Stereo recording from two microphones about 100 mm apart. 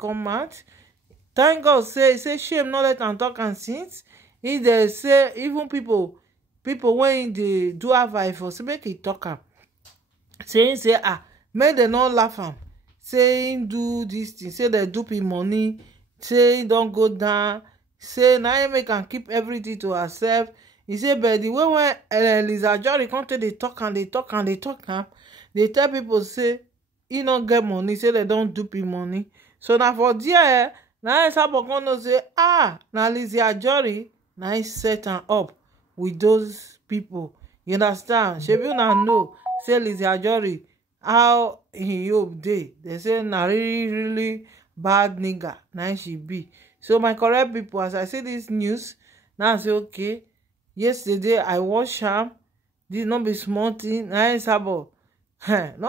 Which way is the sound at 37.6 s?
30° right (ahead or behind).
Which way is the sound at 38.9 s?
20° right (ahead or behind).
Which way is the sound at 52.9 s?
20° right (ahead or behind).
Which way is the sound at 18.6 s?
35° right (ahead or behind).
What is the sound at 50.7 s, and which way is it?
Speech, 35° right (ahead or behind).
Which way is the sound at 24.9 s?
50° right (ahead or behind).